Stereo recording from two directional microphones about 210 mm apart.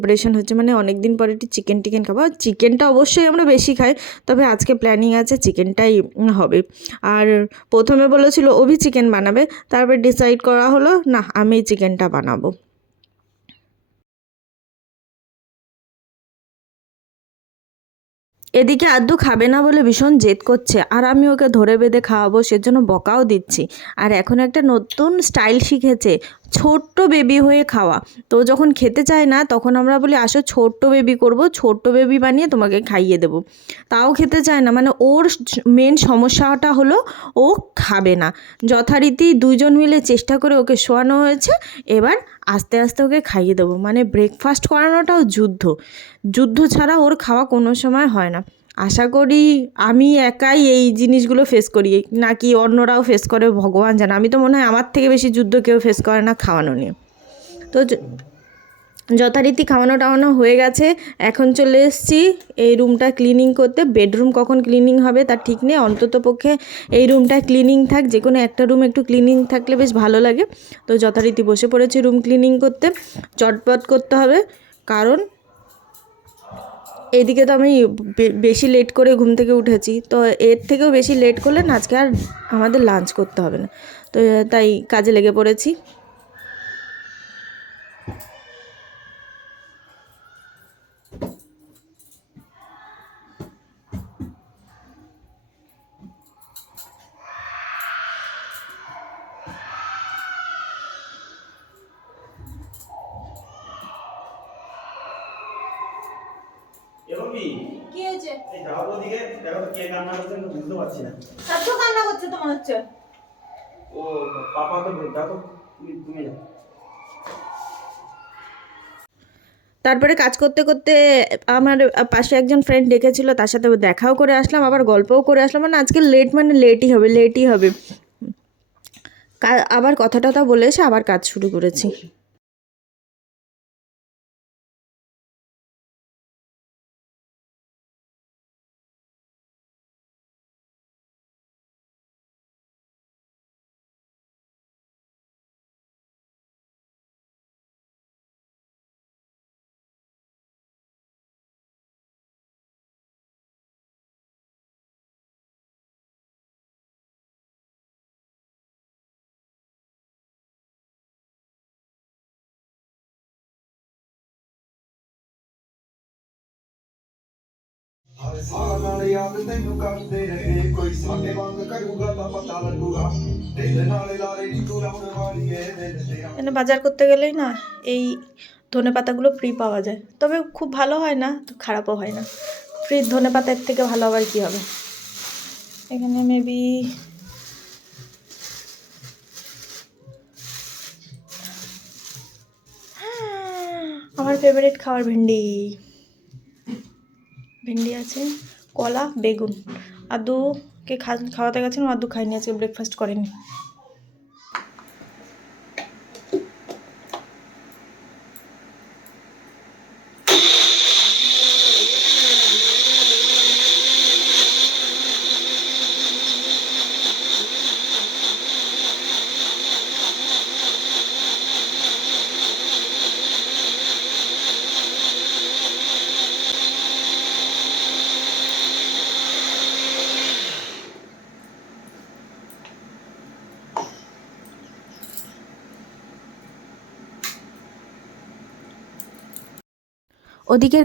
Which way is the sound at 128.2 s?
35° right (ahead or behind).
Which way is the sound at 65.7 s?
40° right (ahead or behind).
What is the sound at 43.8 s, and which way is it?
Speech, 50° right (ahead or behind).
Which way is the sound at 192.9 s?
15° left (ahead or behind).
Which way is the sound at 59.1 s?
40° right (ahead or behind).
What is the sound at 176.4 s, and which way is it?
A child's voice, centre (ahead or behind).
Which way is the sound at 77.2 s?
40° right (ahead or behind).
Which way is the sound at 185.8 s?
20° left (ahead or behind).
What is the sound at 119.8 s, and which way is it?
Speech, 45° right (ahead or behind).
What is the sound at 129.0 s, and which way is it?
Speech, 40° right (ahead or behind).